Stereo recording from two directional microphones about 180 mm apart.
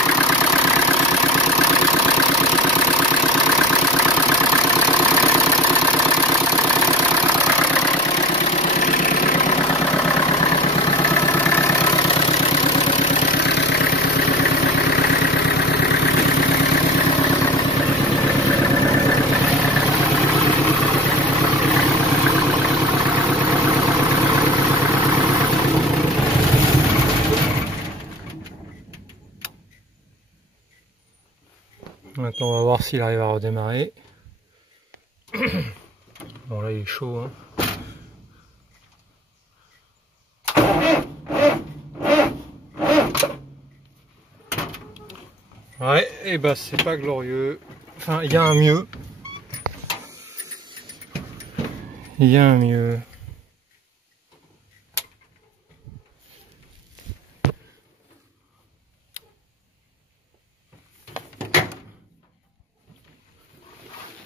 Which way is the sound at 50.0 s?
15° right (ahead or behind).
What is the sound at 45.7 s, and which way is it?
Speech, centre (ahead or behind).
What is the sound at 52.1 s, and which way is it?
Speech, 50° right (ahead or behind).